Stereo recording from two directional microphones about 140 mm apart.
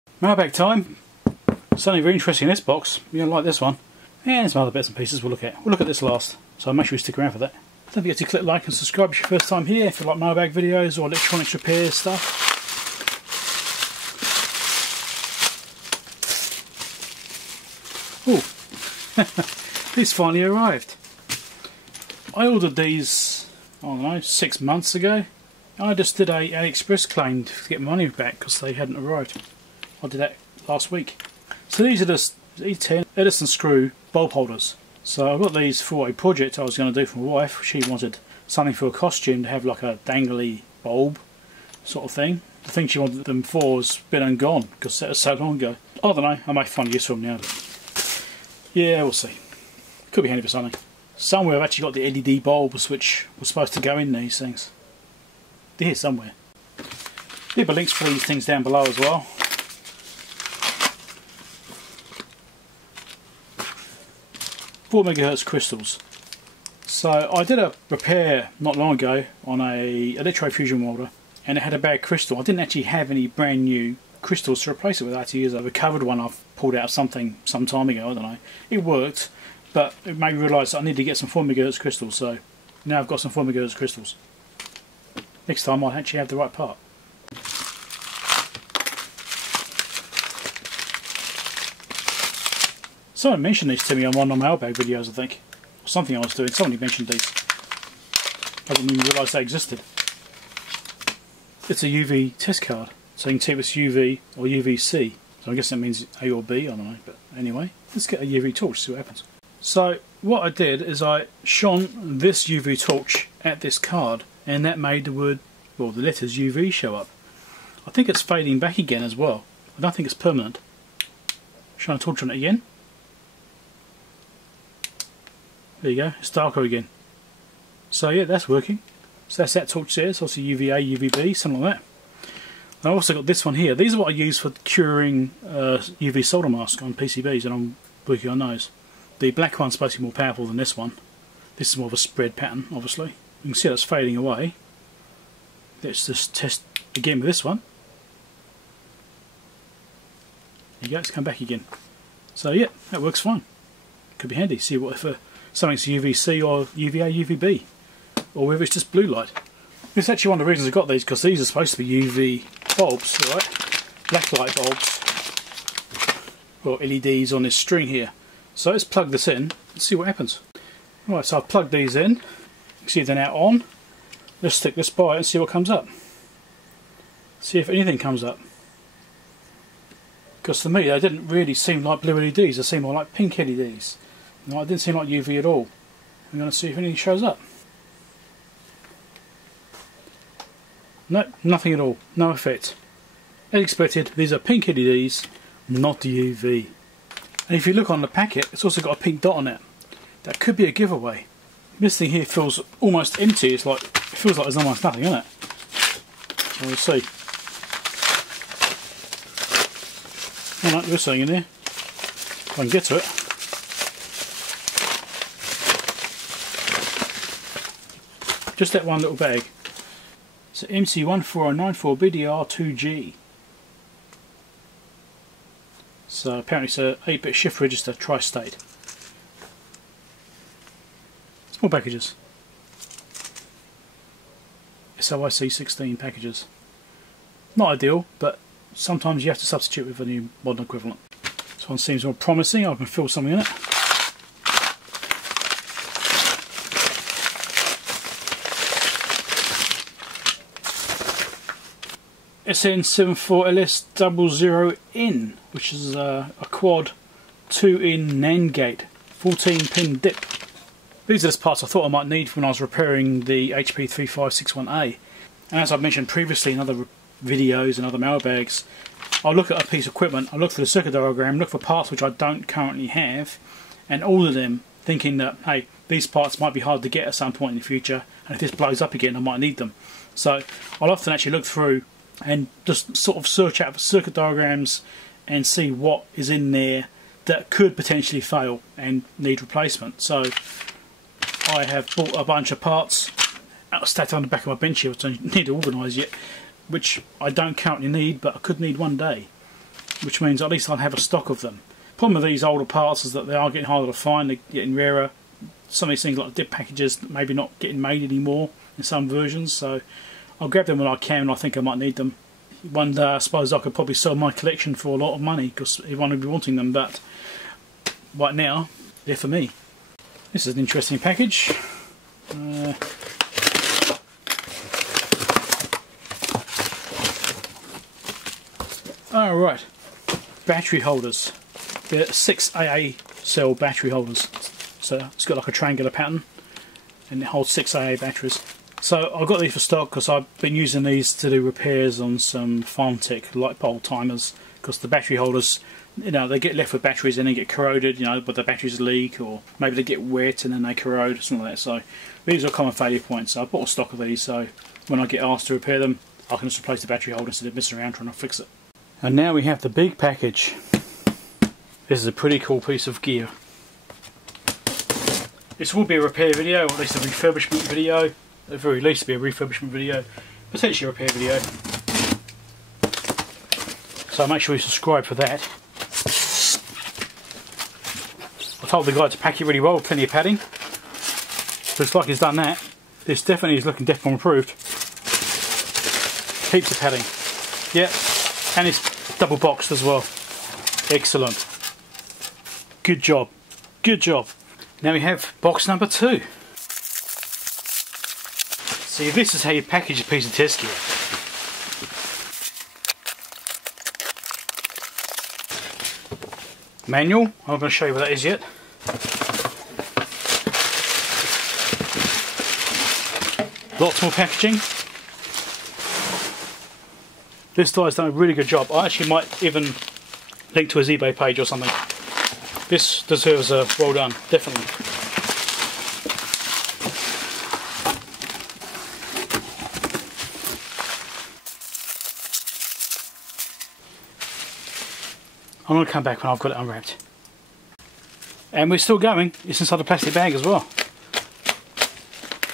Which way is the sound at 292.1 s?
25° right (ahead or behind).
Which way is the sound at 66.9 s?
25° right (ahead or behind).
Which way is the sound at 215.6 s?
5° right (ahead or behind).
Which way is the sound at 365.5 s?
Centre (ahead or behind).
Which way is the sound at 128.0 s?
25° right (ahead or behind).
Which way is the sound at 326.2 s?
Centre (ahead or behind).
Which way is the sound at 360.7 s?
Centre (ahead or behind).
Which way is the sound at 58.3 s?
20° right (ahead or behind).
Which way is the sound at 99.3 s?
20° right (ahead or behind).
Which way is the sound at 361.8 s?
15° right (ahead or behind).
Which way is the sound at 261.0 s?
25° right (ahead or behind).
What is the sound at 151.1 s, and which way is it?
Speech, 25° right (ahead or behind).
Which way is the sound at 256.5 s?
15° right (ahead or behind).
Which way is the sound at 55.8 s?
25° right (ahead or behind).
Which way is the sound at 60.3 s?
Centre (ahead or behind).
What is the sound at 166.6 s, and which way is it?
Speech, 25° right (ahead or behind).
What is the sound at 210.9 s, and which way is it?
Speech, 25° right (ahead or behind).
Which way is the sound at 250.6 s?
25° right (ahead or behind).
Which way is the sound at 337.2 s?
20° right (ahead or behind).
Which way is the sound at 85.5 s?
25° right (ahead or behind).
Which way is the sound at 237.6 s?
25° right (ahead or behind).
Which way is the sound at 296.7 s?
25° right (ahead or behind).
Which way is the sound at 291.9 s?
Centre (ahead or behind).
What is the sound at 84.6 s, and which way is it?
Computer keyboard, centre (ahead or behind).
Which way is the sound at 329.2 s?
40° right (ahead or behind).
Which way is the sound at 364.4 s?
5° left (ahead or behind).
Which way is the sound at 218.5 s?
25° right (ahead or behind).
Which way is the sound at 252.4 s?
15° right (ahead or behind).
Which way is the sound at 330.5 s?
20° right (ahead or behind).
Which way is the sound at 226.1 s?
20° right (ahead or behind).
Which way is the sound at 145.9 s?
25° right (ahead or behind).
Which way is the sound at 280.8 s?
25° right (ahead or behind).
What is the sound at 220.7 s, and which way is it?
Speech, 20° right (ahead or behind).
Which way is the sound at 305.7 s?
25° right (ahead or behind).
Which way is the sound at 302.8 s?
25° right (ahead or behind).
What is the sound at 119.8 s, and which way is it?
Finger snapping, 25° right (ahead or behind).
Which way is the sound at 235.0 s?
20° right (ahead or behind).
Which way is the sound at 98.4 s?
Centre (ahead or behind).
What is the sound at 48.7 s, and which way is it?
Speech, 30° right (ahead or behind).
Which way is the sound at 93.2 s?
25° right (ahead or behind).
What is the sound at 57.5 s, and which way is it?
Speech, 20° right (ahead or behind).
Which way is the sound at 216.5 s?
5° right (ahead or behind).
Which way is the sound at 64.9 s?
20° right (ahead or behind).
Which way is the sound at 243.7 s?
Centre (ahead or behind).